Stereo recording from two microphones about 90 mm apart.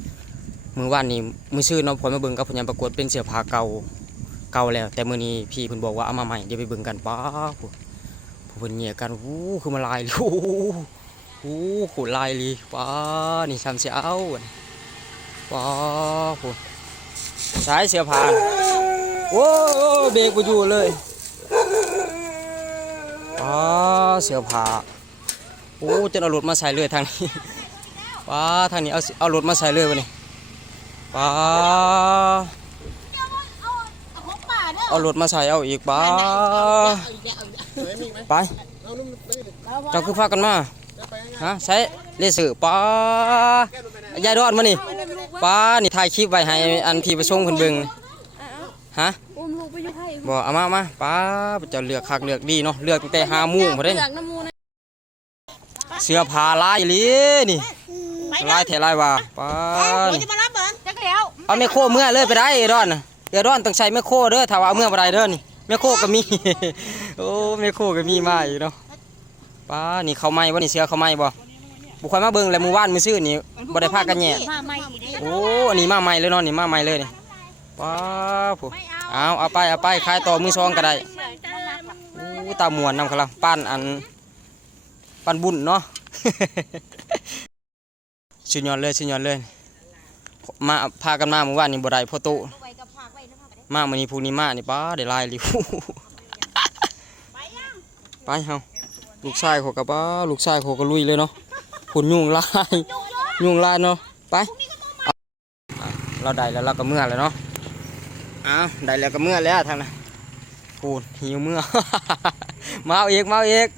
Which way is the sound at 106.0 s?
20° left (ahead or behind).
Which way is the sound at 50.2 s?
15° left (ahead or behind).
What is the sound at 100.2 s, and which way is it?
Speech, 60° left (ahead or behind).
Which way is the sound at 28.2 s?
Centre (ahead or behind).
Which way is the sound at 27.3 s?
30° left (ahead or behind).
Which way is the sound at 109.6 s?
15° left (ahead or behind).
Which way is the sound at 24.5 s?
35° right (ahead or behind).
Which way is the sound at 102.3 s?
65° left (ahead or behind).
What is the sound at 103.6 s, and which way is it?
Speech, 50° left (ahead or behind).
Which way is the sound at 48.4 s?
15° left (ahead or behind).